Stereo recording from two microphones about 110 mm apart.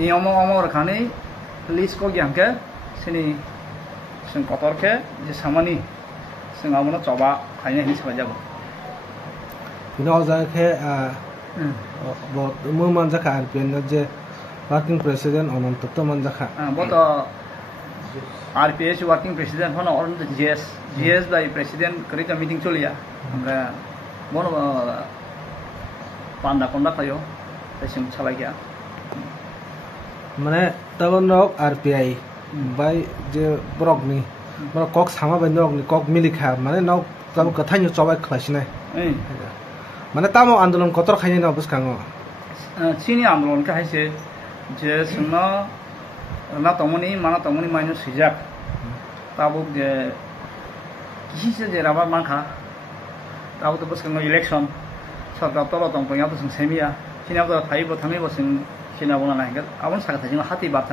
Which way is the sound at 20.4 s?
35° right (ahead or behind).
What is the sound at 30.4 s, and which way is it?
Speech, 15° left (ahead or behind).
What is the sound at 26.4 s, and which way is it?
A man's voice, 20° right (ahead or behind).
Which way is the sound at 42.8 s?
35° right (ahead or behind).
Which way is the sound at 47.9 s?
40° right (ahead or behind).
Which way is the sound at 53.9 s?
30° right (ahead or behind).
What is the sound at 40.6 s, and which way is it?
Speech, centre (ahead or behind).